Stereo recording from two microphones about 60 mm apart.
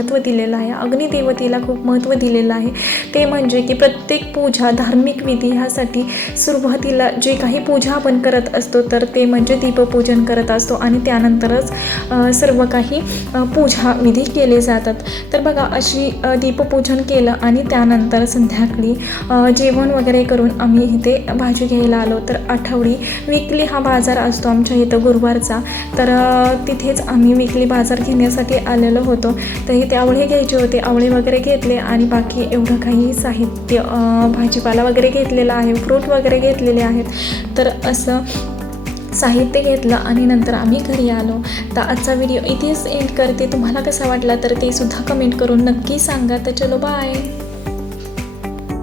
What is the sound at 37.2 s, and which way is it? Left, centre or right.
A woman's voice, left.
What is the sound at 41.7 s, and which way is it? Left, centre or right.
Speech, left.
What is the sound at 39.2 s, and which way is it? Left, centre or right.
A woman's voice, left.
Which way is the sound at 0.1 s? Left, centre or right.
Left.